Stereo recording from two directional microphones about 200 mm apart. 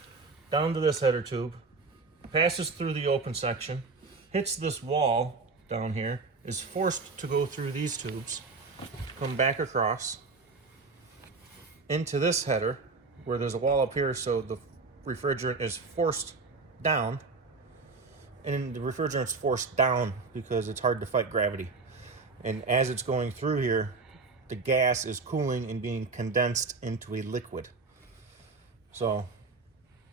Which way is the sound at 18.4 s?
35° right (ahead or behind).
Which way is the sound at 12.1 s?
35° right (ahead or behind).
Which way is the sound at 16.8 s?
35° right (ahead or behind).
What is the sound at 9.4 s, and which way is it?
Speech, 35° right (ahead or behind).